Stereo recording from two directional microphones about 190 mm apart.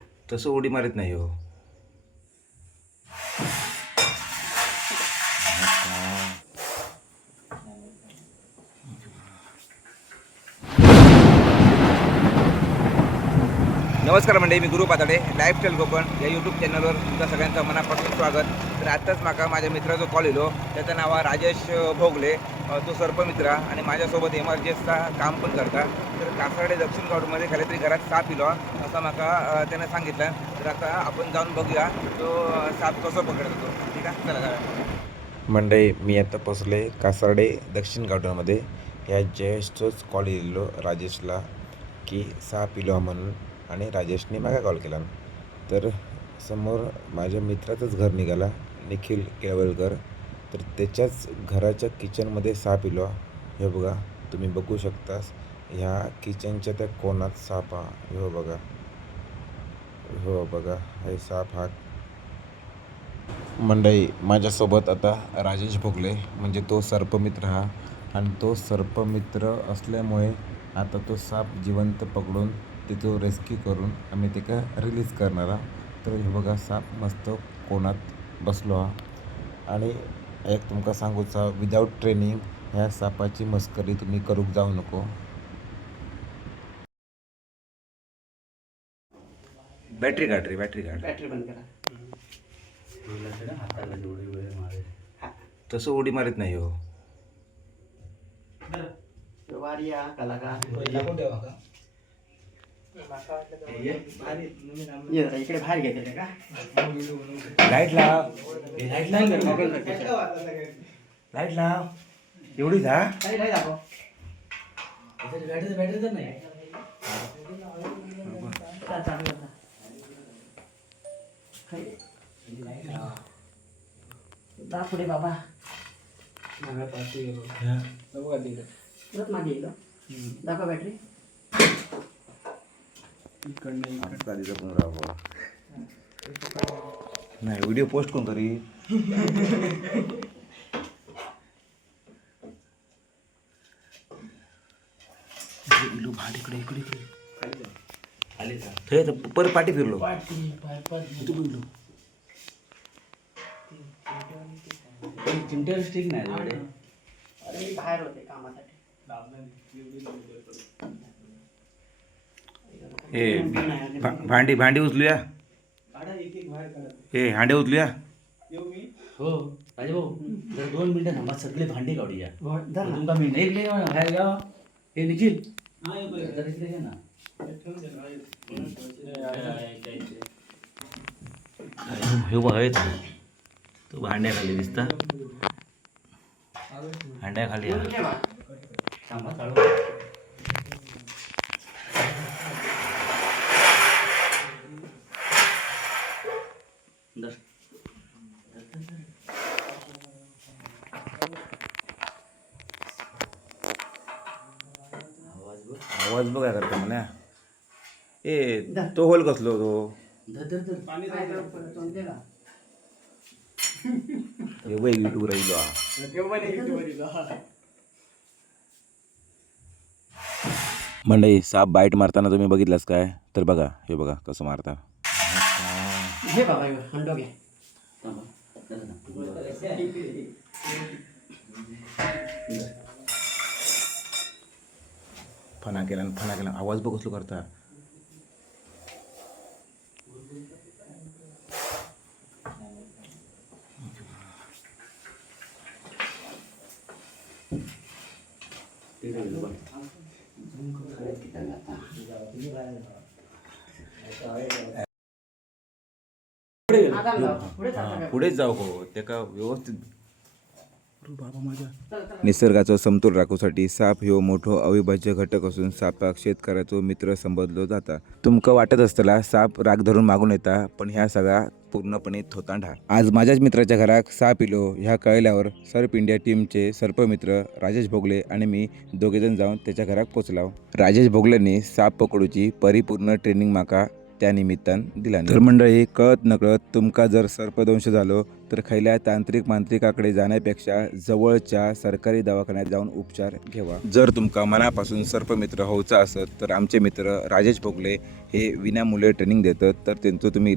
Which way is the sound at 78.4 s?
40° right (ahead or behind).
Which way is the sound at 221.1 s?
50° right (ahead or behind).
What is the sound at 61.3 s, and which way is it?
Speech, 15° right (ahead or behind).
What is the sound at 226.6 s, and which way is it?
Speech, 45° right (ahead or behind).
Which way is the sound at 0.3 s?
Centre (ahead or behind).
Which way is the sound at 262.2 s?
55° right (ahead or behind).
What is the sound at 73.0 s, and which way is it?
Speech, 40° right (ahead or behind).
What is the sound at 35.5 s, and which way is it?
Speech, 45° right (ahead or behind).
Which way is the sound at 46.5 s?
30° right (ahead or behind).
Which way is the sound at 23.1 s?
Centre (ahead or behind).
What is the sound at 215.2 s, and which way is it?
Speech, 10° right (ahead or behind).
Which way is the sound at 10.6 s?
Centre (ahead or behind).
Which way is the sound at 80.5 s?
40° right (ahead or behind).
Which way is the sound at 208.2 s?
5° right (ahead or behind).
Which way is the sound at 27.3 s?
5° left (ahead or behind).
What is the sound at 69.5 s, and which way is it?
Speech, 45° right (ahead or behind).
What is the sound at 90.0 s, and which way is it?
Speech, centre (ahead or behind).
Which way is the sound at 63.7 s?
50° right (ahead or behind).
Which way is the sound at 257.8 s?
5° right (ahead or behind).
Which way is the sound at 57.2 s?
20° right (ahead or behind).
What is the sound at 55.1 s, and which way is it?
Speech, 35° right (ahead or behind).